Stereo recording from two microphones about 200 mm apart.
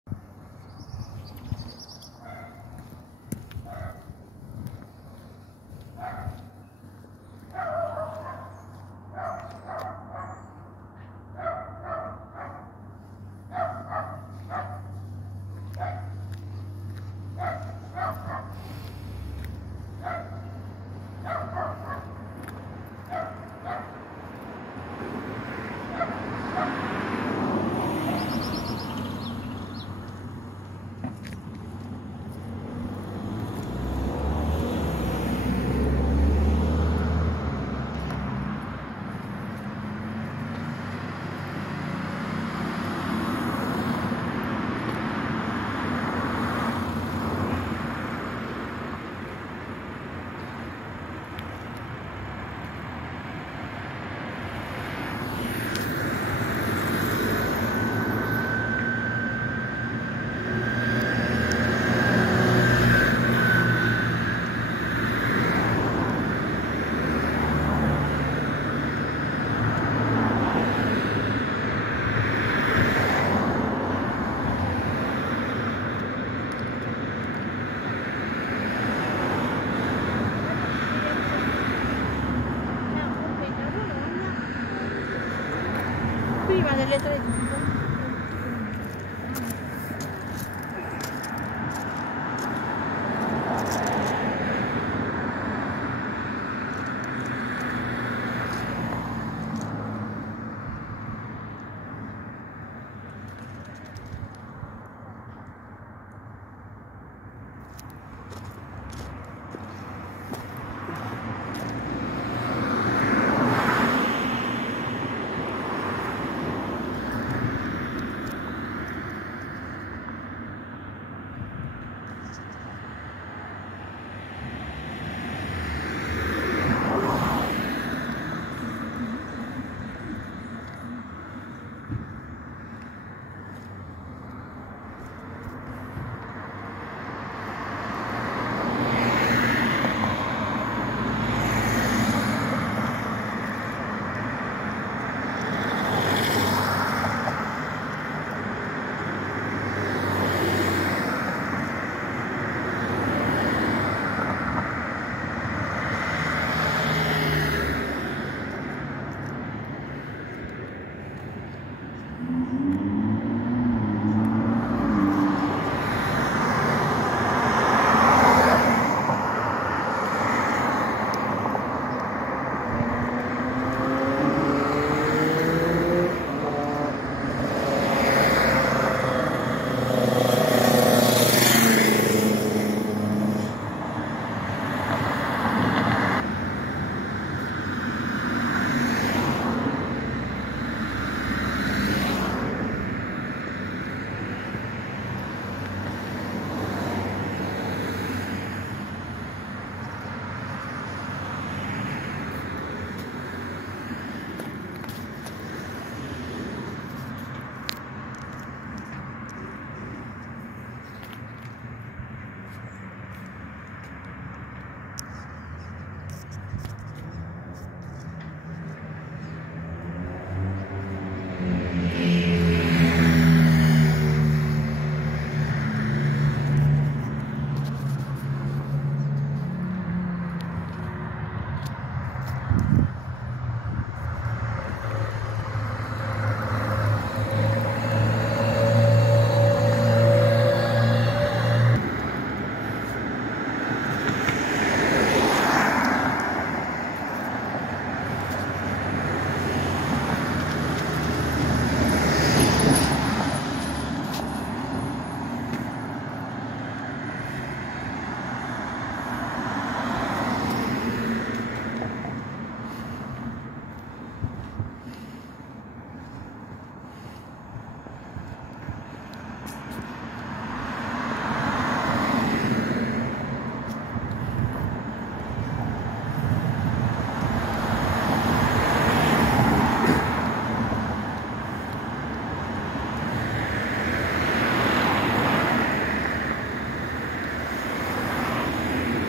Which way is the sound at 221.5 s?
50° right (ahead or behind).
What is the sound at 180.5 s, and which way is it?
Vehicle, 15° right (ahead or behind).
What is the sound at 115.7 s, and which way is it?
Vehicle, 15° right (ahead or behind).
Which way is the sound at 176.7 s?
15° right (ahead or behind).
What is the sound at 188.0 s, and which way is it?
Vehicle, 70° left (ahead or behind).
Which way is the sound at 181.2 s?
35° right (ahead or behind).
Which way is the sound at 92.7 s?
30° left (ahead or behind).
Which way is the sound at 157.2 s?
50° right (ahead or behind).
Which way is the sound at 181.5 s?
55° right (ahead or behind).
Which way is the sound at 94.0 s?
50° right (ahead or behind).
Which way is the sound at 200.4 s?
15° right (ahead or behind).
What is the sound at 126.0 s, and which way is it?
Vehicle, 65° left (ahead or behind).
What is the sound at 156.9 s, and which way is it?
Vehicle, 30° right (ahead or behind).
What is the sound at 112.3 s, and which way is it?
Vehicle, 55° left (ahead or behind).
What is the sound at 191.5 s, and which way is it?
Vehicle, 60° left (ahead or behind).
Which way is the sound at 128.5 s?
55° right (ahead or behind).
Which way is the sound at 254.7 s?
15° left (ahead or behind).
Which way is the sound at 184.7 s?
Centre (ahead or behind).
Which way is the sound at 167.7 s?
15° right (ahead or behind).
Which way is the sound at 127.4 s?
50° right (ahead or behind).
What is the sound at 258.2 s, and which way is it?
Vehicle, 15° left (ahead or behind).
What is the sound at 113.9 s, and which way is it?
Vehicle, 30° right (ahead or behind).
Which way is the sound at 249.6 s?
30° right (ahead or behind).